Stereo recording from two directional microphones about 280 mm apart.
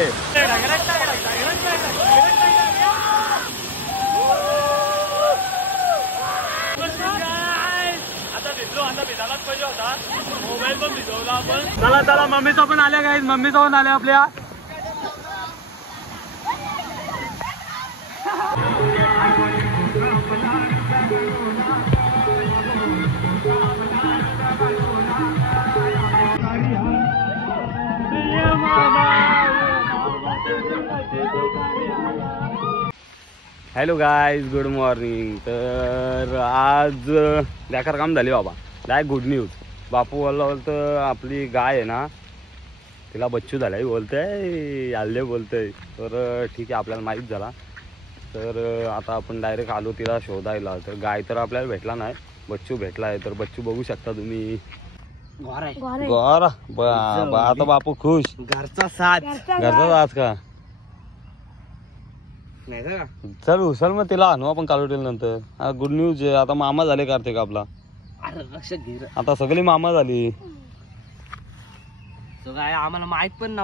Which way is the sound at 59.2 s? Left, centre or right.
Left.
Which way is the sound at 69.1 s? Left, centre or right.
Left.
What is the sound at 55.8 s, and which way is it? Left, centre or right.
A man's voice, centre.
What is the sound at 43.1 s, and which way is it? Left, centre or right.
Speech, centre.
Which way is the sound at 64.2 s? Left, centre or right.
Centre.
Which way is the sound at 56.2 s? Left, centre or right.
Left.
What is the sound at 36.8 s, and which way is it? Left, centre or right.
Speech, centre.